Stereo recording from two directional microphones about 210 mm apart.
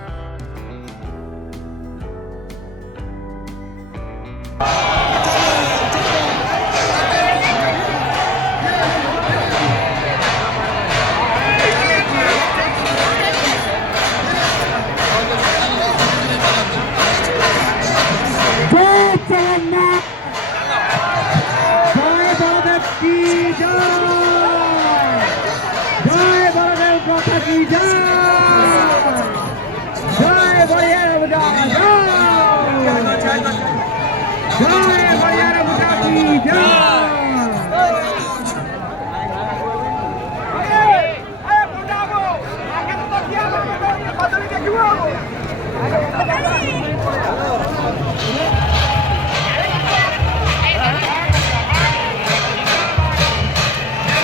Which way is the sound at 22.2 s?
30° left (ahead or behind).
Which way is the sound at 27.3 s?
40° left (ahead or behind).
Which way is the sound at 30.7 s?
40° left (ahead or behind).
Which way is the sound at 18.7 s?
30° left (ahead or behind).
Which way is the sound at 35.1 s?
45° left (ahead or behind).